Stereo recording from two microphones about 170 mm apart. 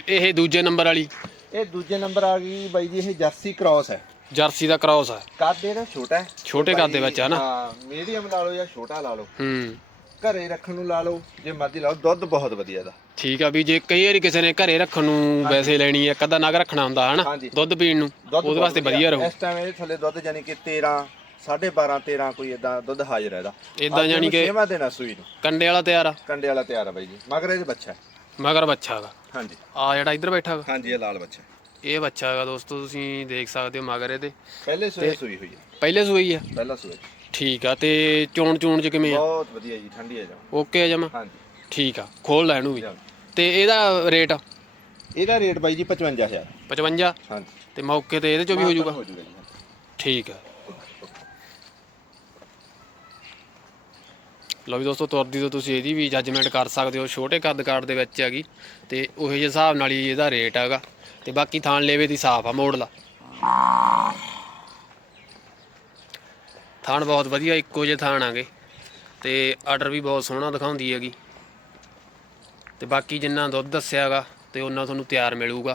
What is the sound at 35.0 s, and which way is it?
A man's voice, 10° right (ahead or behind).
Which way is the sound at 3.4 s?
35° left (ahead or behind).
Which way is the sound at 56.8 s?
Centre (ahead or behind).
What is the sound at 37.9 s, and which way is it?
Speech, centre (ahead or behind).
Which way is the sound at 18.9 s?
Centre (ahead or behind).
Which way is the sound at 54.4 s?
Centre (ahead or behind).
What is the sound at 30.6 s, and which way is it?
Speech, 75° right (ahead or behind).